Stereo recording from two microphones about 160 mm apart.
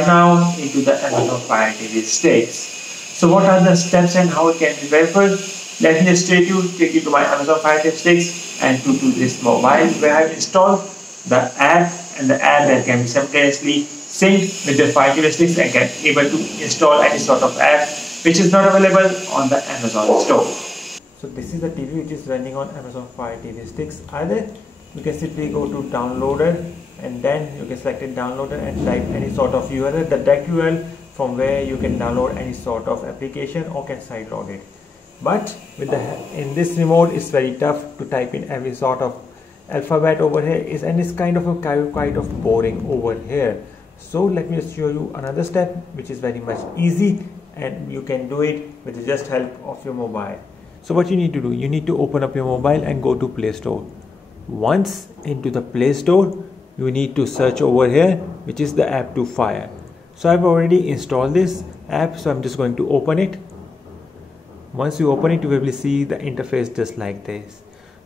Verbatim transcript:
now into the aminopyridinase states. So what are the steps and how it can be verified? Let me just take you, take you to my Amazon Fire Tip Sticks and to, to this mobile where I have installed the app, and the app that can be simultaneously sync with the Fire Tip Sticks and can be able to install any sort of app which is not available on the Amazon store. So this is the T V which is running on Amazon Fire T V Sticks. Either you can simply go to downloader and then you can select it downloader and type any sort of U R L, the direct U R L from where you can download any sort of application or can sideload it. But with the in this remote it's very tough to type in every sort of alphabet over here, is and it's kind of a kind of boring over here. So let me show you another step which is very much easy and you can do it with the just help of your mobile. So what you need to do, you need to open up your mobile and go to Play Store. Once into the Play Store, you need to search over here which is the app to Fire. So I've already installed this app, so I'm just going to open it. Once you open it, you will see the interface just like this.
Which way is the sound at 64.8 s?
5° right (ahead or behind).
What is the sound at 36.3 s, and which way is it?
Speech, 15° left (ahead or behind).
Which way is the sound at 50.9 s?
Centre (ahead or behind).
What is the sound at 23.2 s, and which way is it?
Speech, 15° left (ahead or behind).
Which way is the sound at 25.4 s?
15° left (ahead or behind).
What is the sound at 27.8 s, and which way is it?
Speech, 10° left (ahead or behind).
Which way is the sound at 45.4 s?
15° left (ahead or behind).